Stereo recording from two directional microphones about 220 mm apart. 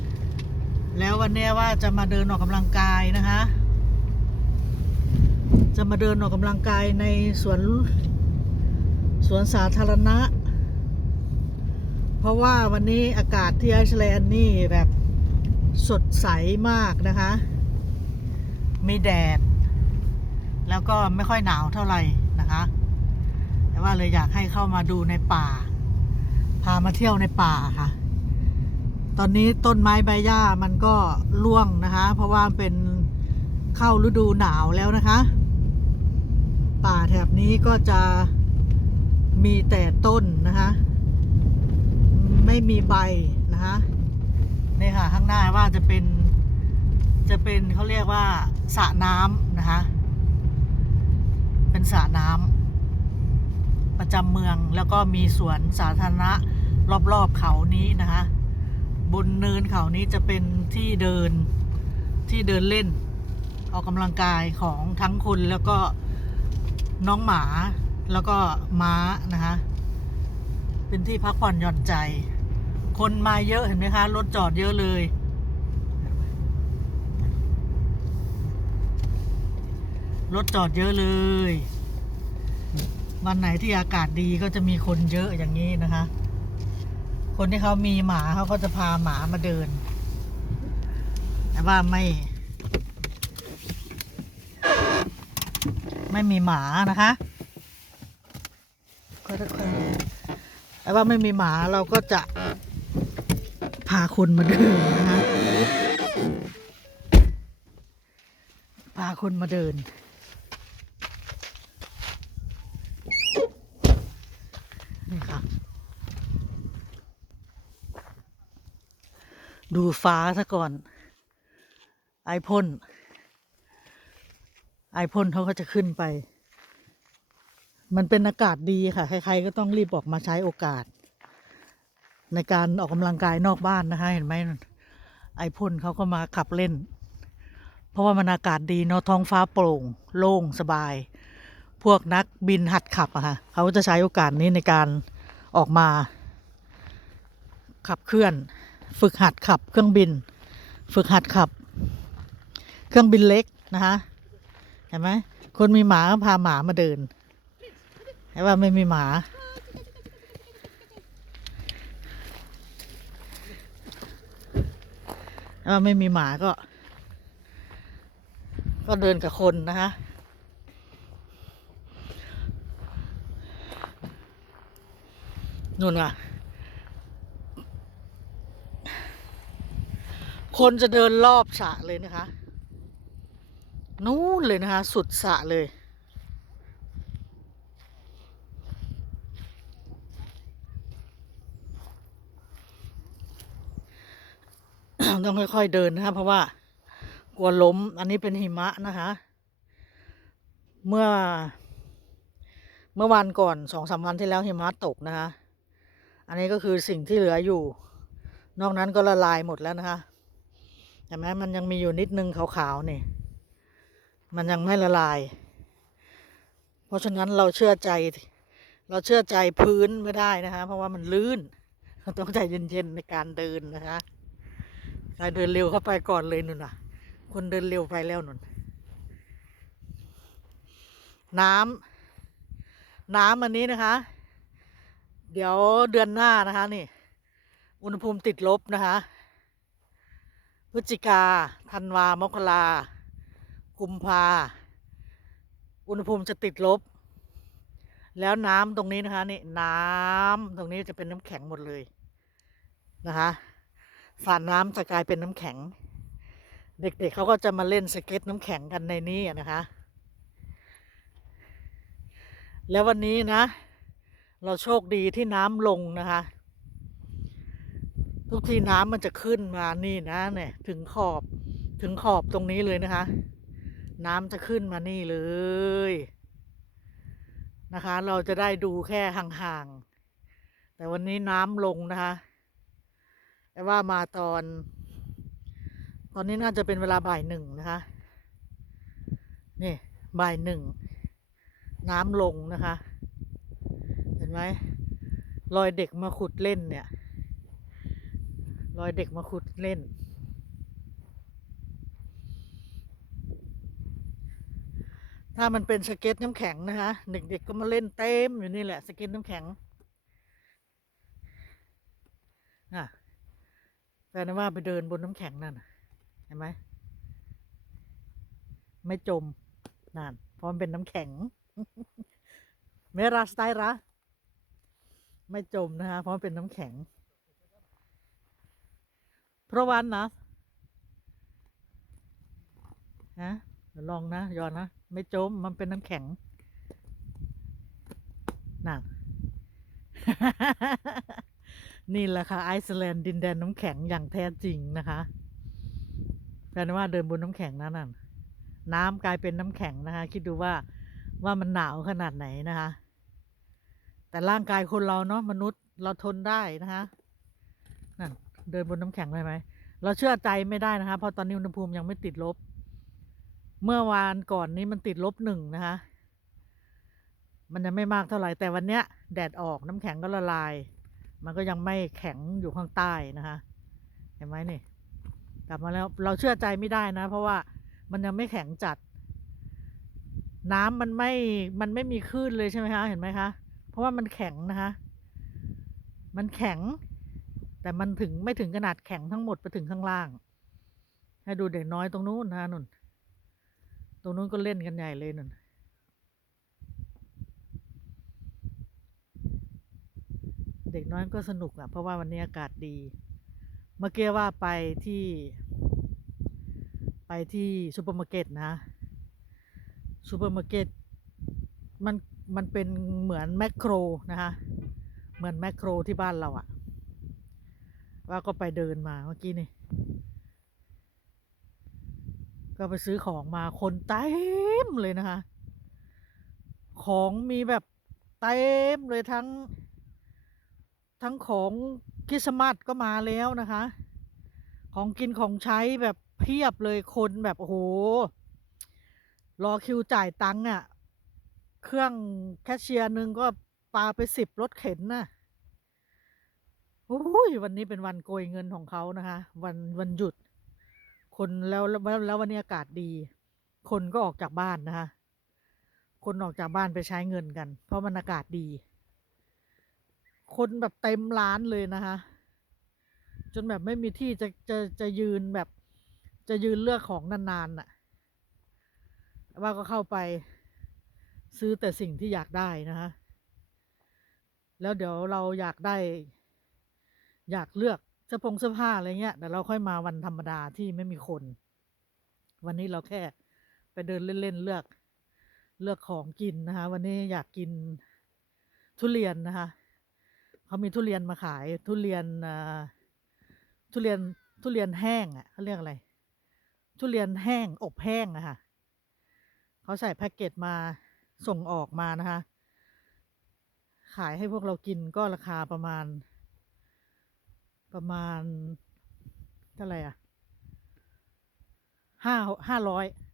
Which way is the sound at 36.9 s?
15° left (ahead or behind).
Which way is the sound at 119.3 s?
5° right (ahead or behind).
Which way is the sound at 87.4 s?
Centre (ahead or behind).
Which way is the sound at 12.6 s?
5° left (ahead or behind).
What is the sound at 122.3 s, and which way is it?
Speech, centre (ahead or behind).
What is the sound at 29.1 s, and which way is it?
Speech, 15° left (ahead or behind).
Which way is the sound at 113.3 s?
25° right (ahead or behind).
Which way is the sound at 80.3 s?
10° left (ahead or behind).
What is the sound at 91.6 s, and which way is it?
Speech, centre (ahead or behind).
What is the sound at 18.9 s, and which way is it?
Speech, 10° left (ahead or behind).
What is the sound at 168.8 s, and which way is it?
Speech, 20° right (ahead or behind).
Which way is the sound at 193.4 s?
15° right (ahead or behind).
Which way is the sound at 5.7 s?
Centre (ahead or behind).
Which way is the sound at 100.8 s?
15° right (ahead or behind).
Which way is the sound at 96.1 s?
5° right (ahead or behind).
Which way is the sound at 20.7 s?
5° left (ahead or behind).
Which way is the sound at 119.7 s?
Centre (ahead or behind).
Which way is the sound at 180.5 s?
30° right (ahead or behind).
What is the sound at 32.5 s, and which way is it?
Speech, 10° left (ahead or behind).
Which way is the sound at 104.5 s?
50° left (ahead or behind).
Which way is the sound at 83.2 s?
5° left (ahead or behind).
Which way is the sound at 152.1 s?
20° right (ahead or behind).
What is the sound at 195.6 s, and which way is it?
Speech, 10° right (ahead or behind).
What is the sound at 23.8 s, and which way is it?
Speech, 5° left (ahead or behind).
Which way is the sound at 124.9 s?
5° left (ahead or behind).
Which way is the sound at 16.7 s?
Centre (ahead or behind).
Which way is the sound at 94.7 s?
25° right (ahead or behind).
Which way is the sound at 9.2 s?
Centre (ahead or behind).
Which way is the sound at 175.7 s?
25° right (ahead or behind).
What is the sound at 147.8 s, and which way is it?
Speech, 5° right (ahead or behind).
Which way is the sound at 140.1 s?
5° left (ahead or behind).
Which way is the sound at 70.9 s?
15° left (ahead or behind).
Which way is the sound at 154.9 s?
15° right (ahead or behind).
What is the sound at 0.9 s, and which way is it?
Speech, 5° left (ahead or behind).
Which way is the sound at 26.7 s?
10° left (ahead or behind).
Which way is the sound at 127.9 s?
15° right (ahead or behind).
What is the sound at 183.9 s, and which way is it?
Speech, 15° right (ahead or behind).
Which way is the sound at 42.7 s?
15° left (ahead or behind).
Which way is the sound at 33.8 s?
15° left (ahead or behind).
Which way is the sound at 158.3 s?
15° right (ahead or behind).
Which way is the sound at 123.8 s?
5° left (ahead or behind).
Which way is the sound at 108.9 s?
5° right (ahead or behind).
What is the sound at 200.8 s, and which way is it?
Speech, 5° left (ahead or behind).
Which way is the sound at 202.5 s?
10° right (ahead or behind).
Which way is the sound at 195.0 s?
30° right (ahead or behind).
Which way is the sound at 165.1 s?
20° right (ahead or behind).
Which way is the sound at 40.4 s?
10° left (ahead or behind).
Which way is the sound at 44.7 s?
5° left (ahead or behind).